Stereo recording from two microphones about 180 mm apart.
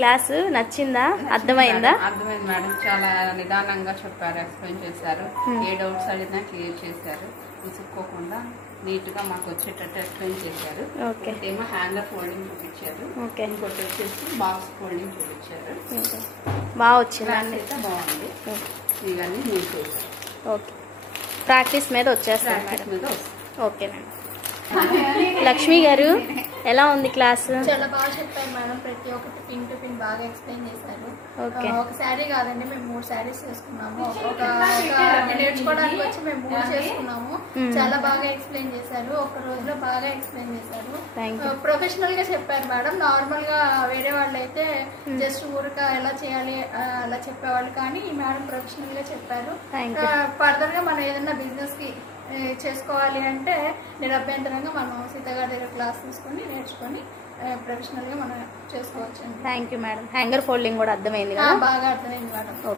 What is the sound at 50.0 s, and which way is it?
A woman's voice, 15° right (ahead or behind).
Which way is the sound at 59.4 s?
10° right (ahead or behind).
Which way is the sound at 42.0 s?
20° right (ahead or behind).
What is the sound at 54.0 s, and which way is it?
A woman's voice, 20° right (ahead or behind).